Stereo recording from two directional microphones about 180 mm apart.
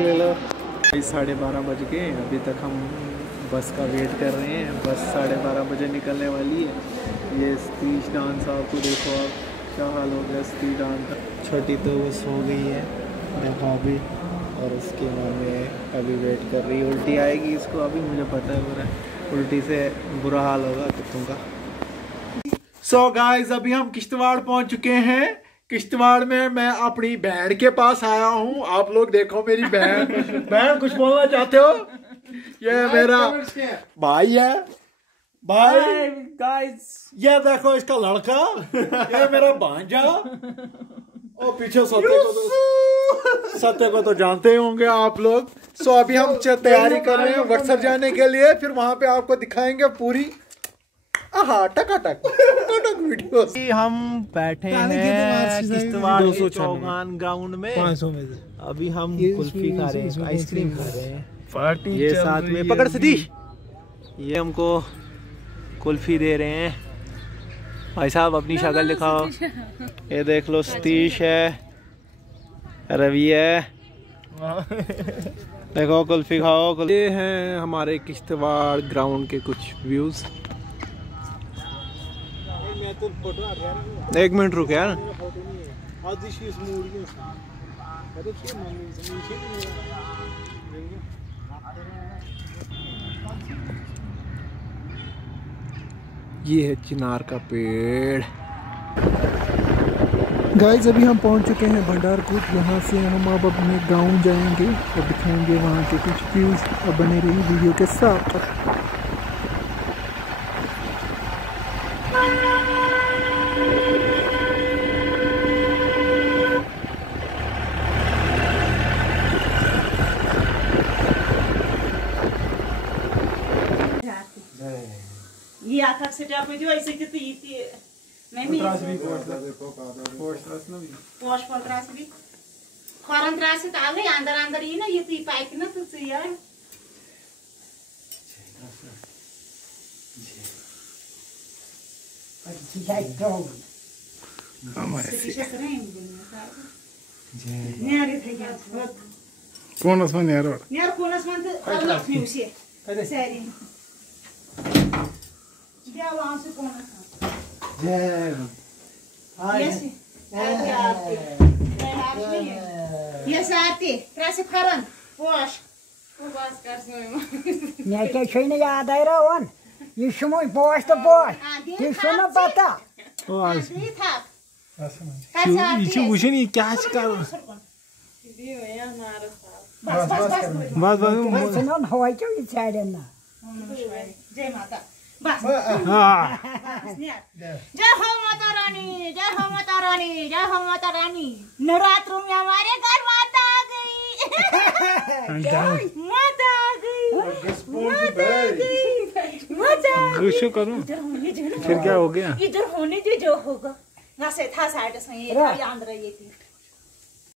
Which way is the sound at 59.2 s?
35° left (ahead or behind).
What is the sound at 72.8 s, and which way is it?
Speech, 10° right (ahead or behind).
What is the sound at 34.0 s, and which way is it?
Speech, 20° right (ahead or behind).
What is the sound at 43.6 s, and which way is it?
A man's voice, 35° right (ahead or behind).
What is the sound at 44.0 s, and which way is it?
Speech, 15° right (ahead or behind).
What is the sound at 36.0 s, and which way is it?
Speech, 15° right (ahead or behind).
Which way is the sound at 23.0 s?
5° right (ahead or behind).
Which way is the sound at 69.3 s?
70° right (ahead or behind).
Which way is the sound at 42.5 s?
Centre (ahead or behind).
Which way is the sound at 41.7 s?
65° right (ahead or behind).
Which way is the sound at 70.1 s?
Centre (ahead or behind).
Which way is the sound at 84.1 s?
Centre (ahead or behind).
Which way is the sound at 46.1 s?
5° right (ahead or behind).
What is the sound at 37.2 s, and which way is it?
A man's voice, 40° right (ahead or behind).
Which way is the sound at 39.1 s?
60° right (ahead or behind).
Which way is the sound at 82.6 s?
40° left (ahead or behind).